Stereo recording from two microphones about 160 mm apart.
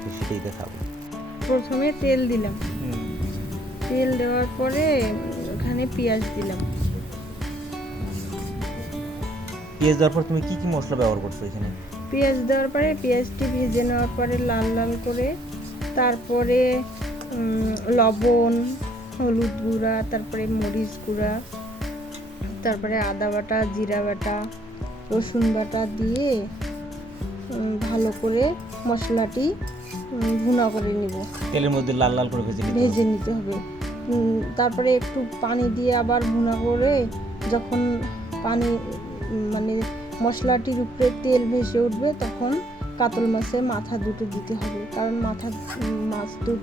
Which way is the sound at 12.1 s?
65° left (ahead or behind).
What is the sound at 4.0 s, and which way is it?
Speech, 80° left.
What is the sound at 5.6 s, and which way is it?
Speech, 90° left.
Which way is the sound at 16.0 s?
65° left (ahead or behind).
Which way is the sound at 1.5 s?
75° left (ahead or behind).